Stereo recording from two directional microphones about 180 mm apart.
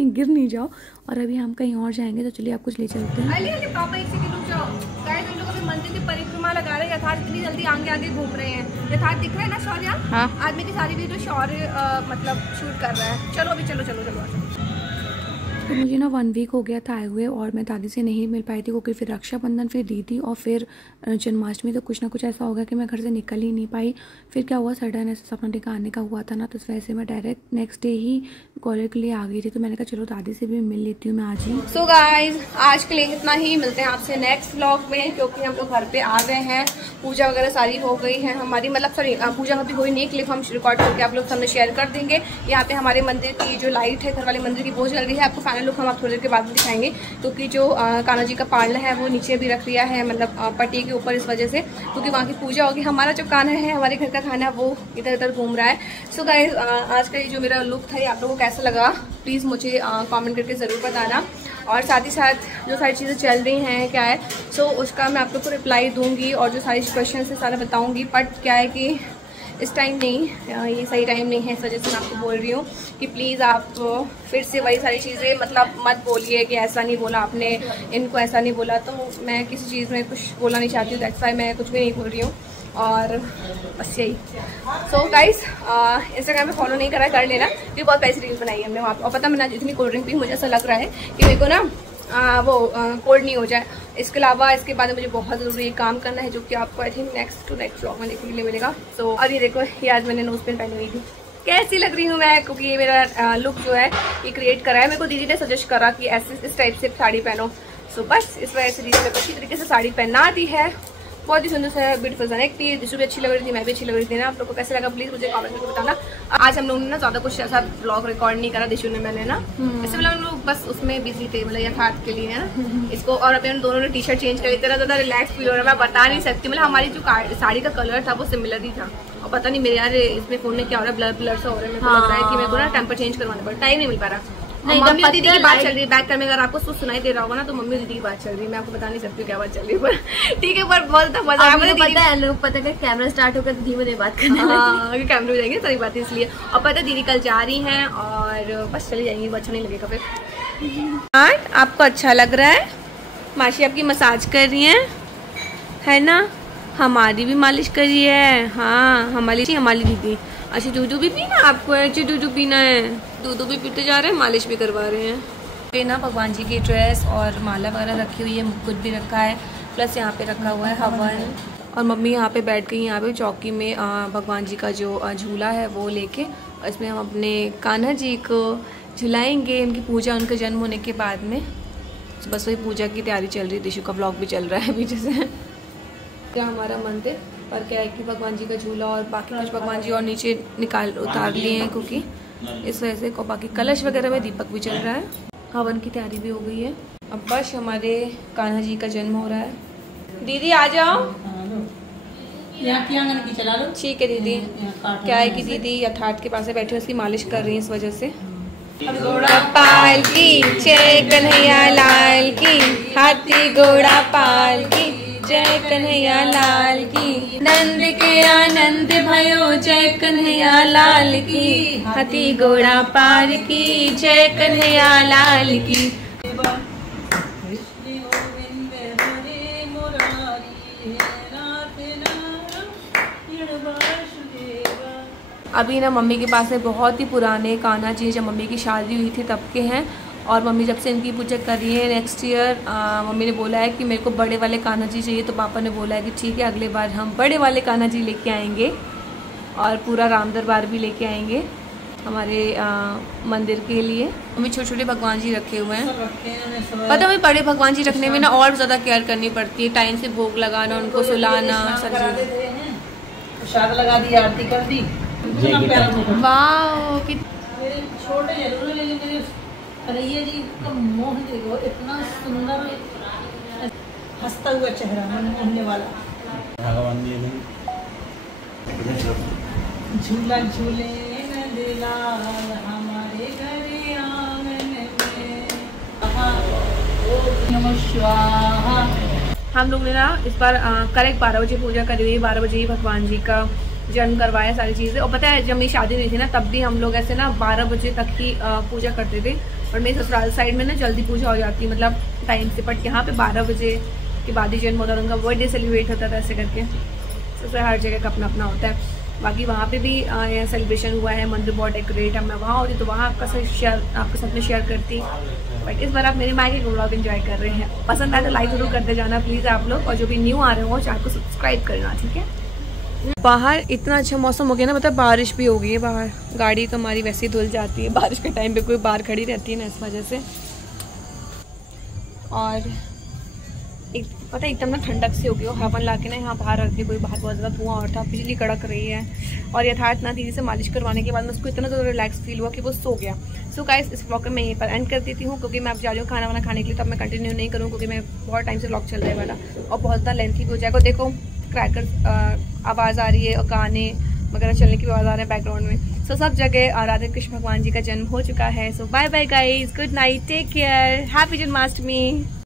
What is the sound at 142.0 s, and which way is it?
A woman's voice, 20° left (ahead or behind).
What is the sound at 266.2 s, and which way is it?
A woman's voice, centre (ahead or behind).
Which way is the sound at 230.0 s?
60° left (ahead or behind).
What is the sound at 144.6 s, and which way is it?
A woman's voice, 5° left (ahead or behind).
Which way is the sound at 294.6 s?
10° left (ahead or behind).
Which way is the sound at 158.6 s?
Centre (ahead or behind).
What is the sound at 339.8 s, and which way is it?
Speech, 5° left (ahead or behind).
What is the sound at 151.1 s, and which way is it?
A woman's voice, centre (ahead or behind).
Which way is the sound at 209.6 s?
Centre (ahead or behind).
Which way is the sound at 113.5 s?
5° left (ahead or behind).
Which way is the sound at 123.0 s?
Centre (ahead or behind).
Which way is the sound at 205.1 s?
5° right (ahead or behind).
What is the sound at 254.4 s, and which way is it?
A woman's voice, 5° left (ahead or behind).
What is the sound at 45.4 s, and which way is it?
A woman's voice, 5° left (ahead or behind).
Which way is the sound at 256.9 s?
Centre (ahead or behind).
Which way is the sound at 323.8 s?
15° right (ahead or behind).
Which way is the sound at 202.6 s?
30° left (ahead or behind).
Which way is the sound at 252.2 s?
10° right (ahead or behind).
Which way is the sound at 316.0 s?
10° left (ahead or behind).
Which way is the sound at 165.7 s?
5° right (ahead or behind).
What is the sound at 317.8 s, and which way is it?
A man's voice, 10° left (ahead or behind).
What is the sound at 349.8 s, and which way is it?
Speech, 10° left (ahead or behind).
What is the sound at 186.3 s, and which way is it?
A woman's voice, 25° right (ahead or behind).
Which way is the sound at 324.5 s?
Centre (ahead or behind).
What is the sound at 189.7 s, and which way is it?
A woman's voice, centre (ahead or behind).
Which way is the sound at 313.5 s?
10° left (ahead or behind).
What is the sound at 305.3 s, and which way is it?
A woman's voice, 10° left (ahead or behind).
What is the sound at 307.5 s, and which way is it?
A woman's voice, 10° left (ahead or behind).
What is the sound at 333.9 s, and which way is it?
A man's voice, 5° left (ahead or behind).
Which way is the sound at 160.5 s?
5° right (ahead or behind).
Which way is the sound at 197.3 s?
5° right (ahead or behind).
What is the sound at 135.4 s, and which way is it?
Speech, 5° left (ahead or behind).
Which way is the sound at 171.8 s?
5° right (ahead or behind).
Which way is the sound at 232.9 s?
60° left (ahead or behind).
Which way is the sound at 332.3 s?
5° left (ahead or behind).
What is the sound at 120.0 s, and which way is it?
Speech, centre (ahead or behind).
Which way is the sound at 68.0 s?
5° left (ahead or behind).